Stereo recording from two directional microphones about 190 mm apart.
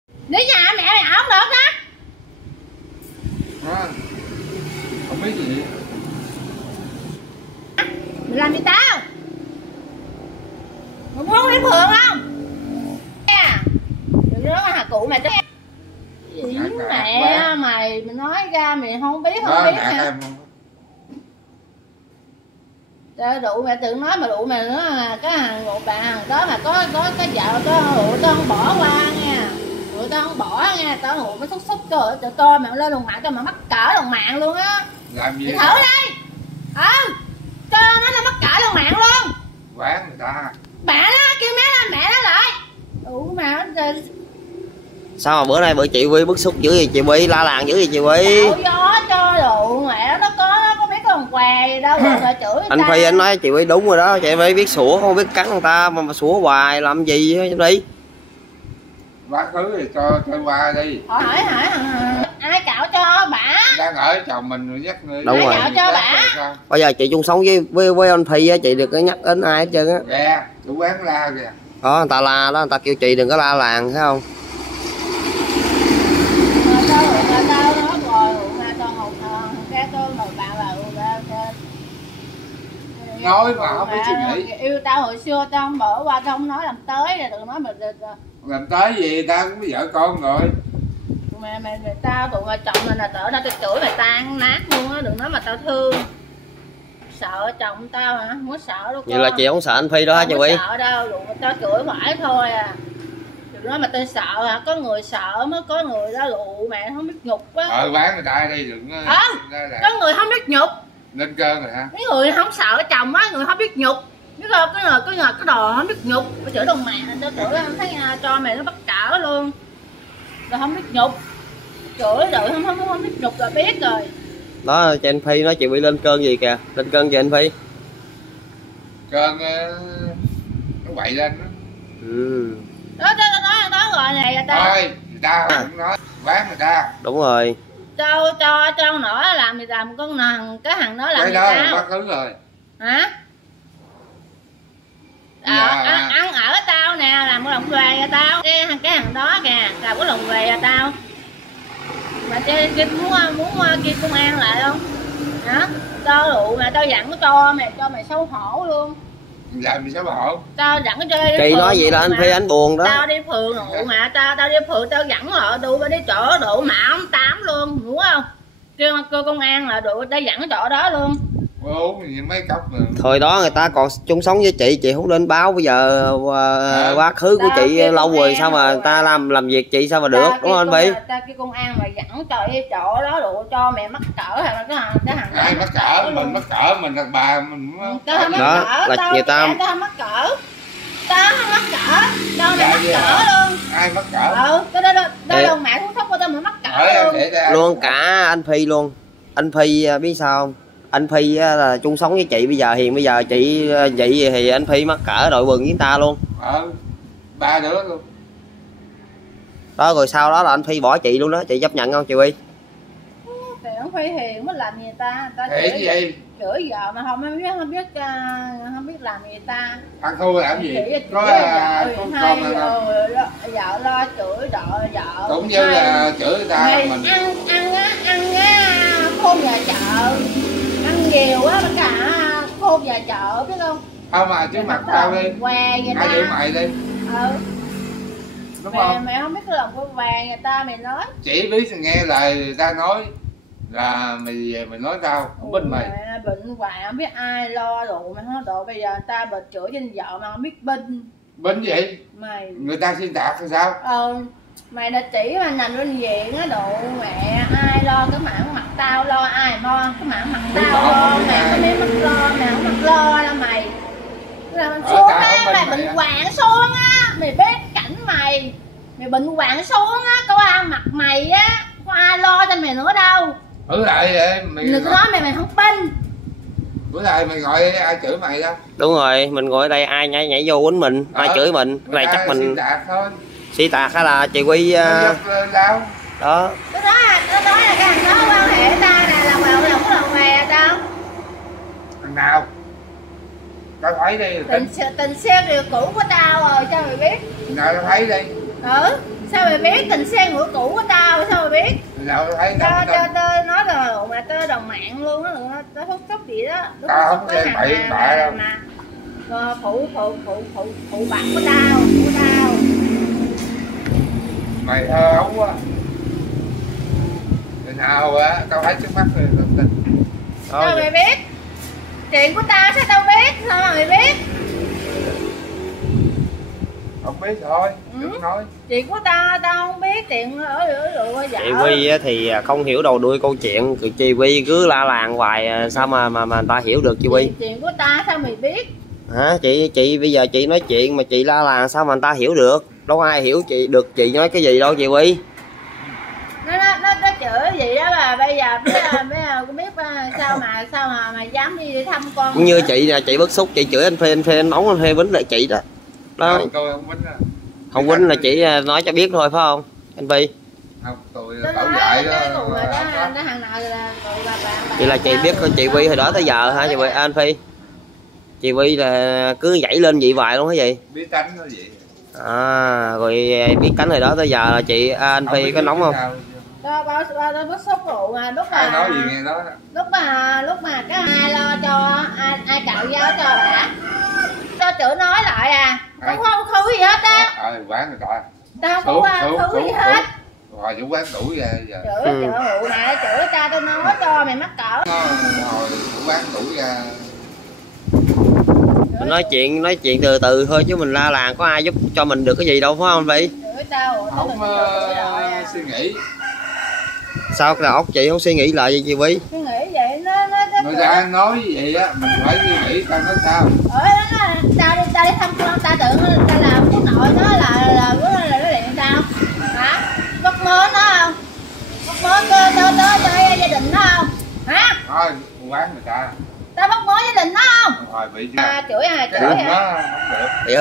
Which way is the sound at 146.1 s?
20° left (ahead or behind).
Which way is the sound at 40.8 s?
15° left (ahead or behind).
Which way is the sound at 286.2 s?
5° right (ahead or behind).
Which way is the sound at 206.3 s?
25° right (ahead or behind).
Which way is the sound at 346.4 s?
5° left (ahead or behind).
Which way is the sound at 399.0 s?
10° right (ahead or behind).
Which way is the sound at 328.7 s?
5° left (ahead or behind).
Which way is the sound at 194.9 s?
5° right (ahead or behind).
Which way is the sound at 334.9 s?
10° left (ahead or behind).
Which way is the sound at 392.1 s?
Centre (ahead or behind).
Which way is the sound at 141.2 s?
20° right (ahead or behind).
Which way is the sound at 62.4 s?
10° left (ahead or behind).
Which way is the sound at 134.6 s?
20° right (ahead or behind).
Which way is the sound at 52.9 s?
Centre (ahead or behind).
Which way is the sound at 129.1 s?
20° right (ahead or behind).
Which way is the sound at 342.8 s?
20° left (ahead or behind).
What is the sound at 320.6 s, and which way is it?
A woman's voice, 10° left (ahead or behind).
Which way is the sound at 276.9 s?
25° right (ahead or behind).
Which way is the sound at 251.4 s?
10° right (ahead or behind).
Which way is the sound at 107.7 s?
20° right (ahead or behind).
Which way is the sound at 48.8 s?
10° left (ahead or behind).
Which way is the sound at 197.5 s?
Centre (ahead or behind).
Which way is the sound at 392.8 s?
15° left (ahead or behind).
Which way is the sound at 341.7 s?
5° left (ahead or behind).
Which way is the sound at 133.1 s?
25° left (ahead or behind).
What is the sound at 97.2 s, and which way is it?
A woman's voice, 25° left (ahead or behind).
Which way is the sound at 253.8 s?
15° left (ahead or behind).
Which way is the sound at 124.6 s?
10° left (ahead or behind).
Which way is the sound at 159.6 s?
20° right (ahead or behind).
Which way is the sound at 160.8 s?
20° left (ahead or behind).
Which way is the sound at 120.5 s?
25° left (ahead or behind).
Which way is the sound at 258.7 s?
15° left (ahead or behind).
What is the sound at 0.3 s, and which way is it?
A woman's voice, 15° left (ahead or behind).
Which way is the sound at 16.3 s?
20° left (ahead or behind).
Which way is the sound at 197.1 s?
25° right (ahead or behind).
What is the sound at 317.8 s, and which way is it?
Speech, 20° right (ahead or behind).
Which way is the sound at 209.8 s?
Centre (ahead or behind).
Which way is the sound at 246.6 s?
15° left (ahead or behind).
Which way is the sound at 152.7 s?
15° left (ahead or behind).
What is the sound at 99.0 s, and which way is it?
Speech, 5° left (ahead or behind).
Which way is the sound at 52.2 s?
15° left (ahead or behind).